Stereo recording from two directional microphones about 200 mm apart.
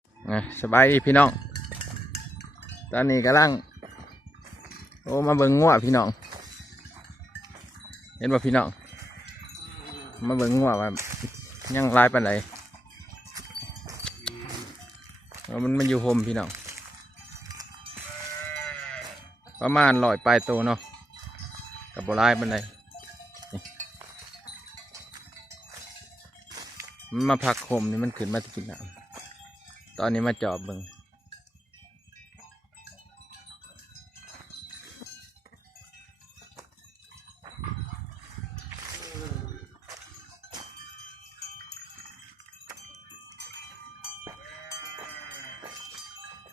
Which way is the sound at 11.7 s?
10° left (ahead or behind).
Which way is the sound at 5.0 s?
15° left (ahead or behind).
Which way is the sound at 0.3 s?
5° left (ahead or behind).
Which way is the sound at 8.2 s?
Centre (ahead or behind).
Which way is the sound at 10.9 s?
15° right (ahead or behind).